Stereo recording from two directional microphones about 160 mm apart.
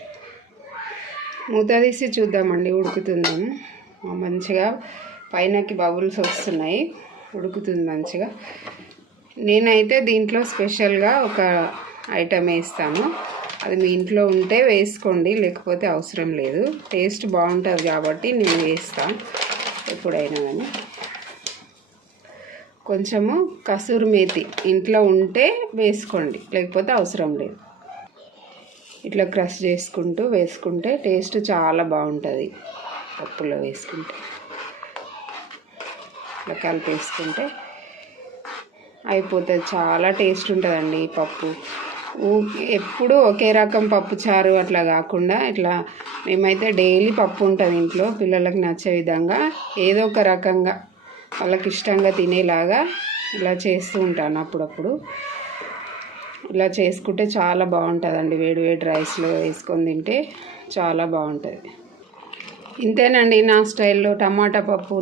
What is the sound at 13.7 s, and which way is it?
Speech, 65° right (ahead or behind).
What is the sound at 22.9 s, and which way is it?
Speech, 50° right (ahead or behind).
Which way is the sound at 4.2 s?
50° right (ahead or behind).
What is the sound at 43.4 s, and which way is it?
A woman's voice, 50° right (ahead or behind).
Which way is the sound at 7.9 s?
60° right (ahead or behind).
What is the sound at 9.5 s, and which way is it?
Speech, 55° right (ahead or behind).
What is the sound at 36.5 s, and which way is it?
Speech, 50° right (ahead or behind).